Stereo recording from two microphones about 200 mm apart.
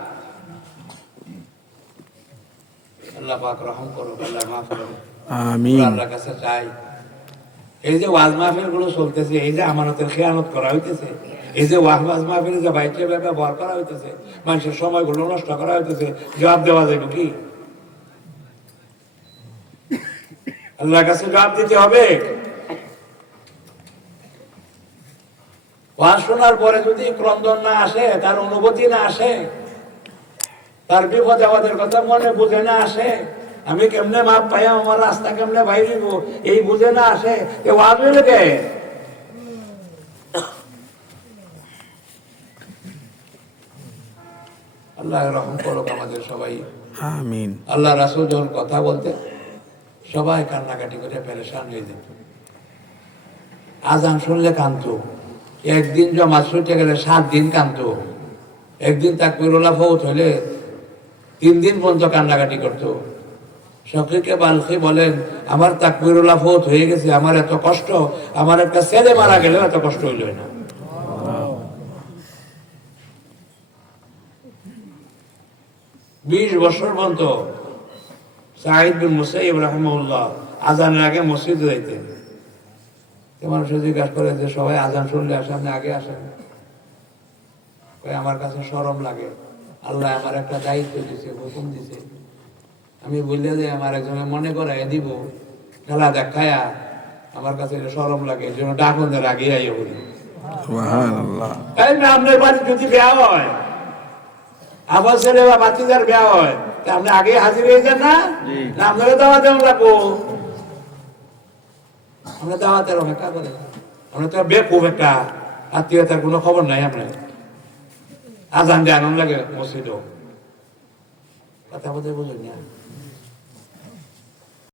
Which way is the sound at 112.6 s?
60° left (ahead or behind).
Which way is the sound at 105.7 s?
55° left (ahead or behind).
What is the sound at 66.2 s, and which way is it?
A man's voice, 60° left (ahead or behind).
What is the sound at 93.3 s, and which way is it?
A man's voice, 60° left (ahead or behind).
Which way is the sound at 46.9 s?
5° left (ahead or behind).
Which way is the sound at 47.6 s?
60° left (ahead or behind).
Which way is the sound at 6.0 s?
55° left (ahead or behind).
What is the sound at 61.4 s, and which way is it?
A man's voice, 60° left (ahead or behind).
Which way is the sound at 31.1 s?
60° left (ahead or behind).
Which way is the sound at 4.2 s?
10° left (ahead or behind).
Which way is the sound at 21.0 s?
60° left (ahead or behind).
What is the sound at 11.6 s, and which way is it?
A man's voice, 60° left (ahead or behind).